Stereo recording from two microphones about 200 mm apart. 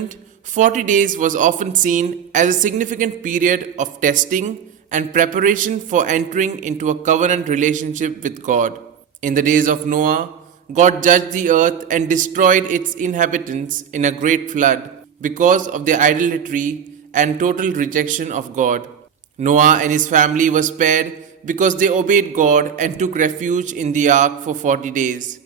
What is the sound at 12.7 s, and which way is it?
A man's voice, 40° right (ahead or behind).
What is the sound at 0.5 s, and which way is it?
Speech, 40° right (ahead or behind).